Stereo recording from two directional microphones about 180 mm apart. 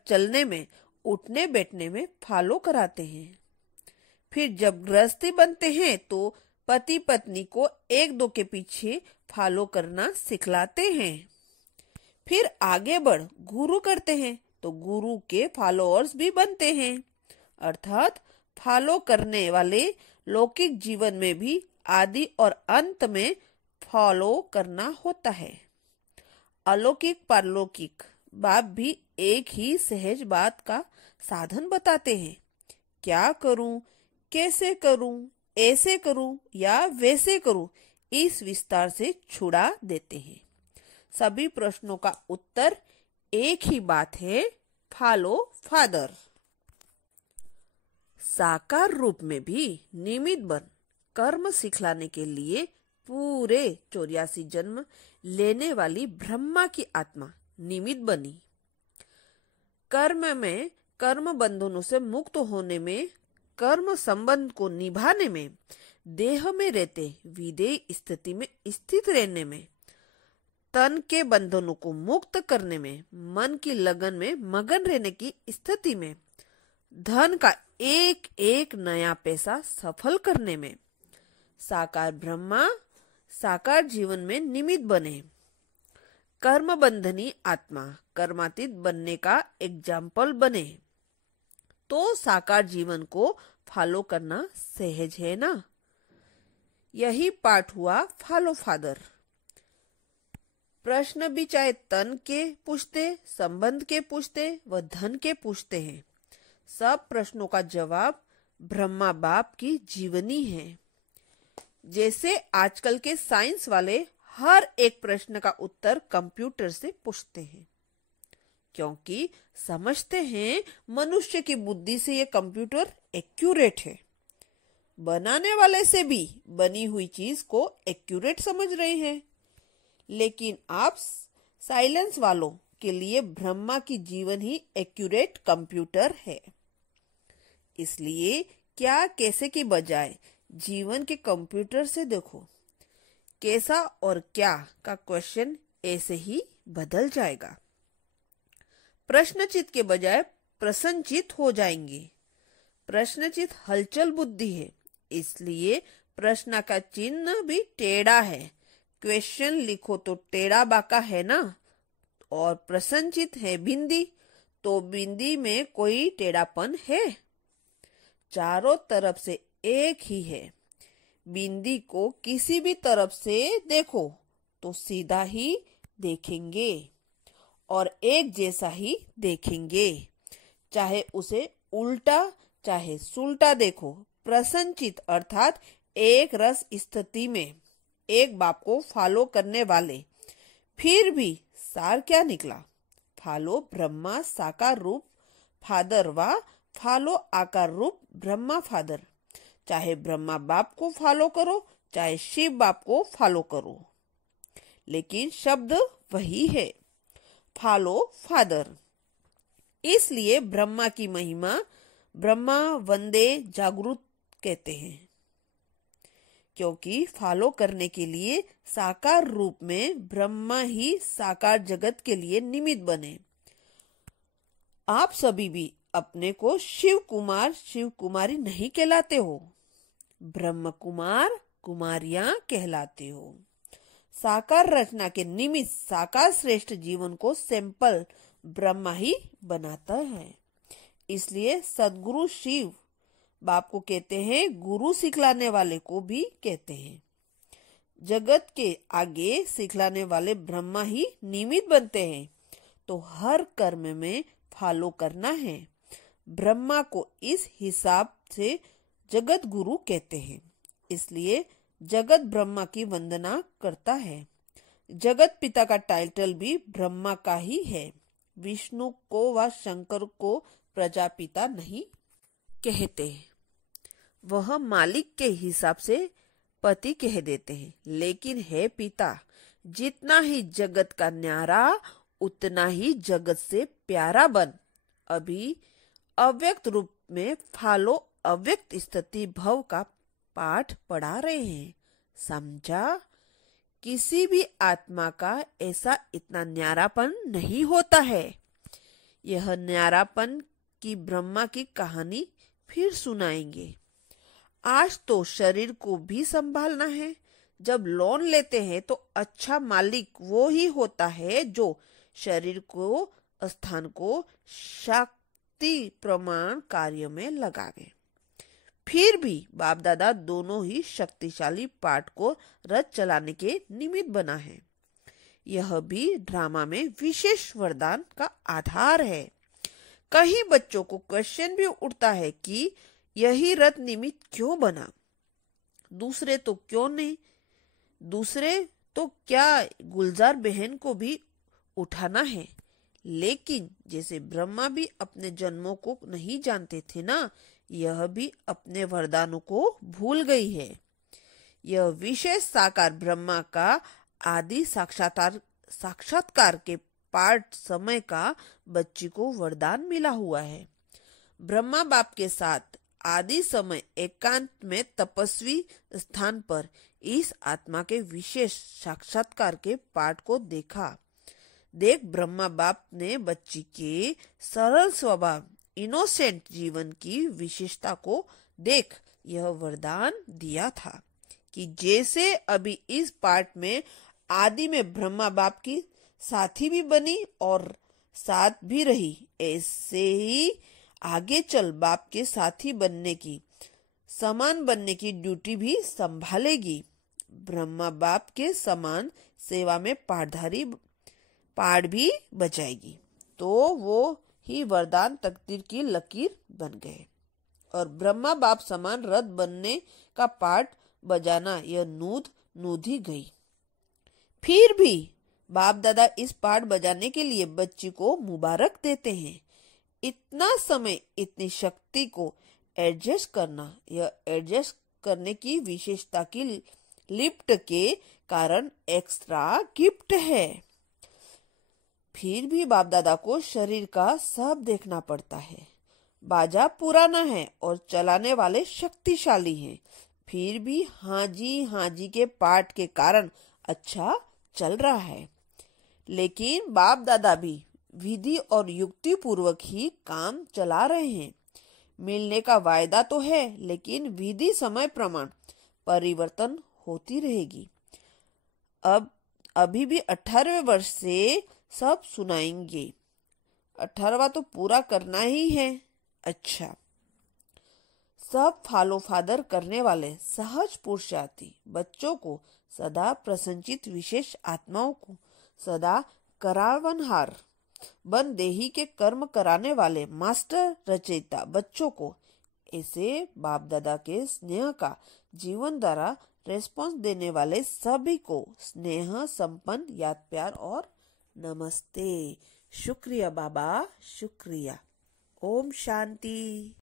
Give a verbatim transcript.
चलने में, उठने बैठने में फॉलो कराते हैं। फिर जब गृहस्थी बनते हैं तो पति पत्नी को एक दो के पीछे फॉलो करना सिखलाते हैं। फिर आगे बढ़ गुरु करते हैं तो गुरु के फॉलोअर्स भी बनते हैं, अर्थात फॉलो करने वाले लौकिक जीवन में भी आदि और अंत में फॉलो करना होता है। अलौकिक पारलौकिक बाप भी एक ही सहज बात का साधन बताते हैं। क्या करूं, कैसे करूं, ऐसे करूं या वैसे करूं, इस विस्तार से छुड़ा देते हैं। सभी प्रश्नों का उत्तर एक ही बात है, फॉलो फादर। साकार रूप में भी निमित बन कर्म सिखलाने के लिए पूरे चौरासी जन्म लेने वाली ब्रह्मा की आत्मा निमित बनी। कर्म में कर्म बंधनों से मुक्त होने में, कर्म संबंध को निभाने में, देह में रहते विदेही स्थिति में स्थित रहने में, तन के बंधनों को मुक्त करने में, मन की लगन में मगन रहने की स्थिति में, धन का एक एक नया पैसा सफल करने में साकार ब्रह्मा साकार जीवन में निमित्त बने। कर्म बंधनी आत्मा कर्मातीत बनने का एग्जाम्पल बने तो साकार जीवन को फॉलो करना सहज है ना। यही पाठ हुआ फॉलो फादर। प्रश्न भी चाहे तन के पूछते, संबंध के पूछते व धन के पूछते हैं, सब प्रश्नों का जवाब ब्रह्मा बाप की जीवनी है। जैसे आजकल के साइंस वाले हर एक प्रश्न का उत्तर कंप्यूटर से पूछते हैं, क्योंकि समझते हैं मनुष्य की बुद्धि से ये कंप्यूटर एक्यूरेट है। बनाने वाले से भी बनी हुई चीज को एक्यूरेट समझ रहे हैं। लेकिन आप साइलेंस वालों के लिए ब्रह्मा की जीवन ही एक्यूरेट कंप्यूटर है। इसलिए क्या कैसे की बजाय जीवन के कंप्यूटर से देखो, कैसा और क्या का क्वेश्चन ऐसे ही बदल जाएगा। प्रश्नचित के बजाय प्रश्नचित हो जाएंगे। प्रश्नचित हलचल बुद्धि है, इसलिए प्रश्न का चिन्ह भी टेढ़ा है। क्वेश्चन लिखो तो टेढ़ा बाका है ना, और प्रश्नचित है बिंदी, तो बिंदी में कोई टेढ़ापन है? चारों तरफ से एक ही है। बिंदी को किसी भी तरफ से देखो तो सीधा ही देखेंगे और एक जैसा ही देखेंगे। चाहे उसे उल्टा चाहे सुलटा देखो, प्रसन्नचित अर्थात एक रस स्थिति में एक बाप को फॉलो करने वाले। फिर भी सार क्या निकला? फॉलो ब्रह्मा साकार रूप फादर व फॉलो आकार रूप ब्रह्मा फादर। चाहे ब्रह्मा बाप को फॉलो करो, चाहे शिव बाप को फॉलो करो, लेकिन शब्द वही है, फॉलो फादर। इसलिए ब्रह्मा की महिमा ब्रह्मा वंदे जागृत कहते हैं, क्योंकि फॉलो करने के लिए साकार रूप में ब्रह्मा ही साकार जगत के लिए निमित्त बने। आप सभी भी अपने को शिव कुमार शिव कुमारी नहीं कहलाते हो, ब्रह्म कुमार कुमारियां कहलाते हो। साकार रचना के निमित्त साकार श्रेष्ठ जीवन को सैंपल ब्रह्मा ही बनाता है। इसलिए सदगुरु शिव बाप को कहते हैं, गुरु सिखलाने वाले को भी कहते हैं। जगत के आगे सिखलाने वाले ब्रह्मा ही निमित्त बनते हैं, तो हर कर्म में फॉलो करना है। ब्रह्मा को इस हिसाब से जगत गुरु कहते हैं, इसलिए जगत ब्रह्मा की वंदना करता है। जगत पिता का टाइटल भी ब्रह्मा का ही है। विष्णु को व शंकर को प्रजापिता नहीं कहते। वह मालिक के हिसाब से पति कह देते हैं, लेकिन है पिता। जितना ही जगत का न्यारा उतना ही जगत से प्यारा बन। अभी अव्यक्त रूप में फालो अव्यक्त स्थिति भव का पाठ पढ़ा रहे हैं। समझा? किसी भी आत्मा का ऐसा इतना न्यारापन नहीं होता है। यह न्यारापन की ब्रह्मा की कहानी फिर सुनाएंगे। आज तो शरीर को भी संभालना है। जब लोन लेते हैं तो अच्छा मालिक वो ही होता है जो शरीर को स्थान को शक्ति प्रमाण कार्य में लगावे। फिर भी बाप दादा दोनों ही शक्तिशाली पाठ को रथ चलाने के निमित्त बना है। यह भी ड्रामा में विशेष वरदान का आधार है। कई बच्चों को क्वेश्चन भी उठता है कि यही रथ निमित्त क्यों बना, दूसरे तो क्यों नहीं? दूसरे तो क्या गुलजार बहन को भी उठाना है? लेकिन जैसे ब्रह्मा भी अपने जन्मों को नहीं जानते थे ना, यह भी अपने वरदानों को भूल गई है। यह विशेष साकार ब्रह्मा का आदि साक्षात्कार साक्षात्कार के पाठ समय का बच्ची को वरदान मिला हुआ है। ब्रह्मा बाप के साथ आदि समय एकांत में तपस्वी स्थान पर इस आत्मा के विशेष साक्षात्कार के पाठ को देखा। देख ब्रह्मा बाप ने बच्ची के सरल स्वभाव इनोसेंट जीवन की विशेषता को देख यह वरदान दिया था कि जैसे अभी इस पाठ में आदि में ब्रह्मा बाप की साथी भी बनी और साथ भी रही, ऐसे ही आगे चल बाप के साथी बनने की, समान बनने की ड्यूटी भी संभालेगी। ब्रह्मा बाप के समान सेवा में पाठधारी पाठ भी बजाएगी। तो वो ही वरदान तकदीर की लकीर बन गए और ब्रह्मा बाप समान रथ बनने का पाठ बजाना यह नूद नूदी गई। फिर भी बाप दादा इस पाठ बजाने के लिए बच्ची को मुबारक देते हैं। इतना समय इतनी शक्ति को एडजस्ट करना, यह एडजस्ट करने की विशेषता की लिफ्ट के कारण एक्स्ट्रा गिफ्ट है। फिर भी बाप दादा को शरीर का सब देखना पड़ता है। बाजा पुराना है और चलाने वाले शक्तिशाली हैं। फिर भी हाँ जी हाँ जी के पाठ के कारण अच्छा चल रहा है। लेकिन बाप दादा भी विधि और युक्ति पूर्वक ही काम चला रहे हैं। मिलने का वायदा तो है, लेकिन विधि समय प्रमाण परिवर्तन होती रहेगी। अब अभी भी अठारहवें वर्ष से सब सुनाएंगे। अठारहवां तो पूरा करना ही है। अच्छा, सब फॉलो फादर करने वाले सहज पुरुषार्थी बच्चों को सदा प्रसन्नचित विशेष आत्माओं को सदा करावनहार बन देही के कर्म कराने वाले मास्टर रचयिता बच्चों को ऐसे बाप दादा के स्नेह का जीवन द्वारा रेस्पॉन्स देने वाले सभी को स्नेह संपन्न याद प्यार और नमस्ते। शुक्रिया बाबा, शुक्रिया। ओम शांति।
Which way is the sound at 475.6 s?
25° left (ahead or behind).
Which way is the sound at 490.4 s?
15° left (ahead or behind).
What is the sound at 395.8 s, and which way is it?
A woman's voice, 25° left (ahead or behind).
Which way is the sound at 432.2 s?
40° left (ahead or behind).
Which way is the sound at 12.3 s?
40° left (ahead or behind).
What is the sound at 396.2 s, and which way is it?
A woman's voice, 40° left (ahead or behind).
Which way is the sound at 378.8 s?
35° left (ahead or behind).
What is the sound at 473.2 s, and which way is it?
A woman's voice, 35° left (ahead or behind).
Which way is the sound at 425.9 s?
30° left (ahead or behind).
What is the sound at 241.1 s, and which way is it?
A woman's voice, 40° left (ahead or behind).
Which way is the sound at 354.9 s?
45° left (ahead or behind).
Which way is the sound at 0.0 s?
45° left (ahead or behind).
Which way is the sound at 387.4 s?
30° left (ahead or behind).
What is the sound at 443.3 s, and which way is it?
A woman's voice, 30° left (ahead or behind).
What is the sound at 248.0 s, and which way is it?
A woman's voice, 45° left (ahead or behind).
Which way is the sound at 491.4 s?
30° left (ahead or behind).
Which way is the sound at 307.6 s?
35° left (ahead or behind).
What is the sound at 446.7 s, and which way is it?
A woman's voice, 20° left (ahead or behind).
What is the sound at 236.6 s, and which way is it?
A woman's voice, 40° left (ahead or behind).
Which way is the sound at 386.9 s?
40° left (ahead or behind).